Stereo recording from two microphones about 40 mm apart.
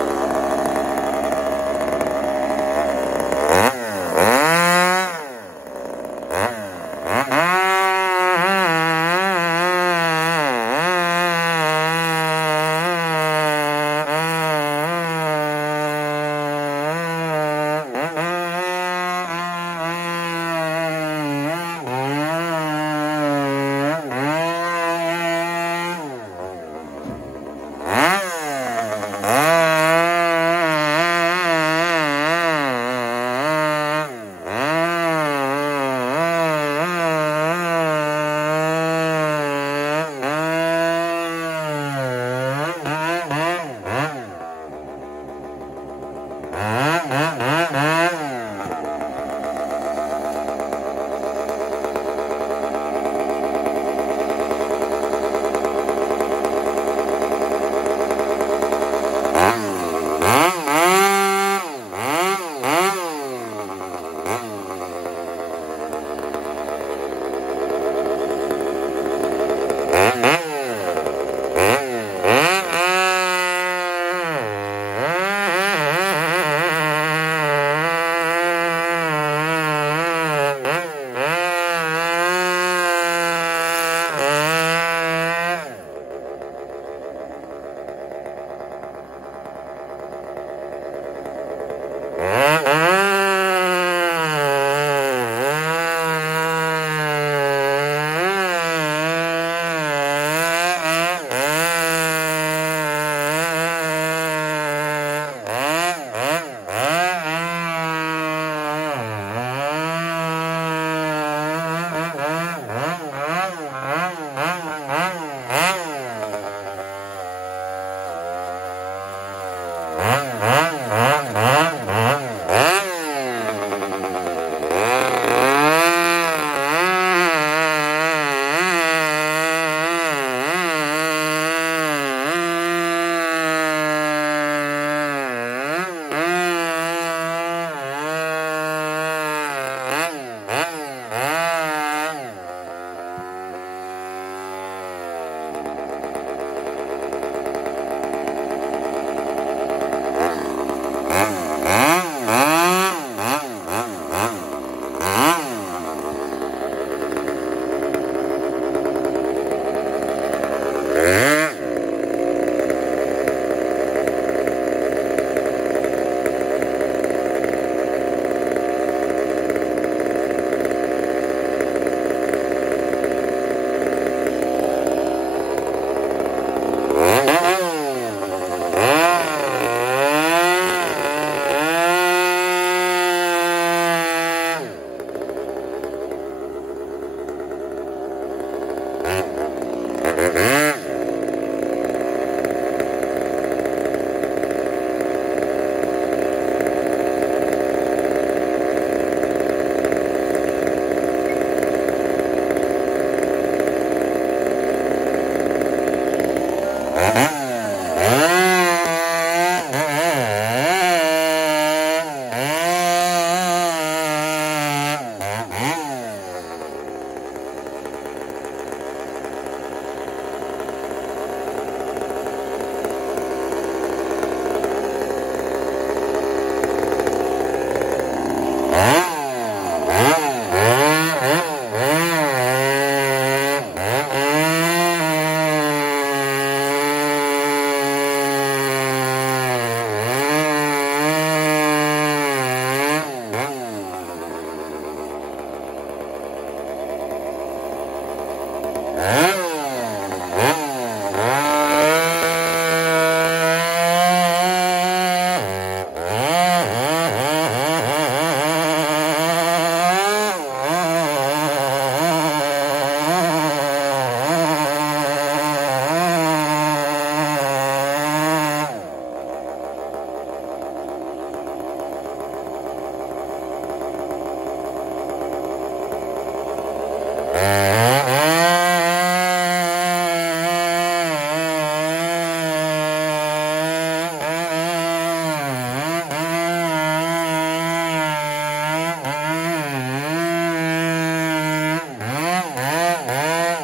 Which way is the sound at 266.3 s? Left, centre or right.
Right.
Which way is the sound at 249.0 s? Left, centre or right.
Right.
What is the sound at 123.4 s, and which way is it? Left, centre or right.
Vehicle, centre.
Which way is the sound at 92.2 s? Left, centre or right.
Right.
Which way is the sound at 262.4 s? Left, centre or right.
Right.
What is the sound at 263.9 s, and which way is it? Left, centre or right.
Chainsaw, right.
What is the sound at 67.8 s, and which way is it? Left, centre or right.
Vehicle, right.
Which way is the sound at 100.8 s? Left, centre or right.
Right.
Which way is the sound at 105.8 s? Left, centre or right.
Right.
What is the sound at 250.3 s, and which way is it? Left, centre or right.
Motorcycle, centre.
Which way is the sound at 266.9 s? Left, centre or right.
Right.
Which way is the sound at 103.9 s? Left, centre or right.
Right.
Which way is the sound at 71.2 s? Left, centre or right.
Right.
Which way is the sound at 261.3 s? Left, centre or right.
Centre.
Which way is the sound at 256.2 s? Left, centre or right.
Right.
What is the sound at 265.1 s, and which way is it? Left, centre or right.
Music, centre.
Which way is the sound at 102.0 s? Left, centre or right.
Right.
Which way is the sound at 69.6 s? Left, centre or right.
Right.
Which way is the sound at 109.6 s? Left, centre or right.
Right.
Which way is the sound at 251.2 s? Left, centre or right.
Centre.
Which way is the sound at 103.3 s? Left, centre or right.
Right.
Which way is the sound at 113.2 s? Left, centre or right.
Right.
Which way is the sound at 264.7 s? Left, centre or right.
Centre.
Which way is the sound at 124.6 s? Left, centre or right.
Centre.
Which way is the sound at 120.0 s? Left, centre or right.
Right.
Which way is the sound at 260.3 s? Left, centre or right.
Right.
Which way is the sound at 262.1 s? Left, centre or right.
Right.